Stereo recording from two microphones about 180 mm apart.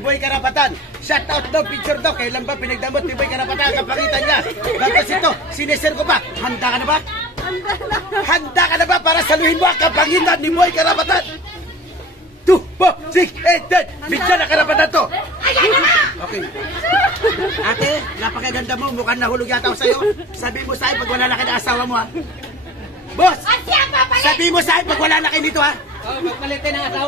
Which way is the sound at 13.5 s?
10° left (ahead or behind).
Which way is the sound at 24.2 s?
15° left (ahead or behind).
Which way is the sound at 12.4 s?
15° left (ahead or behind).